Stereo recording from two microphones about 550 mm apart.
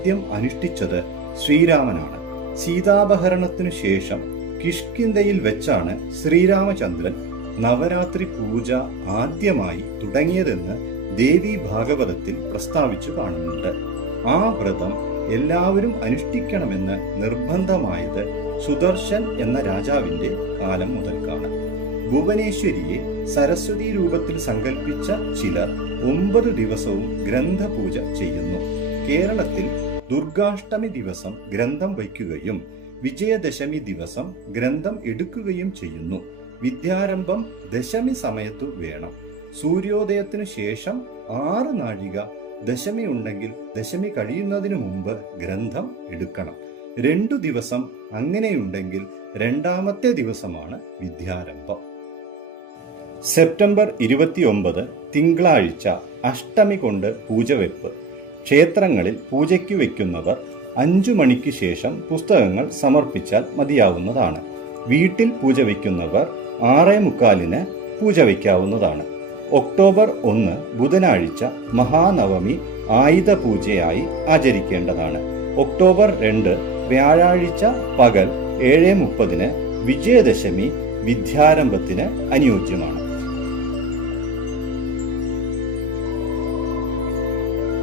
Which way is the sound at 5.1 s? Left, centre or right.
Centre.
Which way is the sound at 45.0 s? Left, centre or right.
Centre.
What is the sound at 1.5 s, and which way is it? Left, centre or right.
Speech, centre.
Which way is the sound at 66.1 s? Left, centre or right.
Centre.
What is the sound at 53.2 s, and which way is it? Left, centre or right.
Speech, centre.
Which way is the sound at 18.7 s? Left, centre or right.
Centre.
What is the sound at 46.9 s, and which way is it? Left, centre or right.
Speech, centre.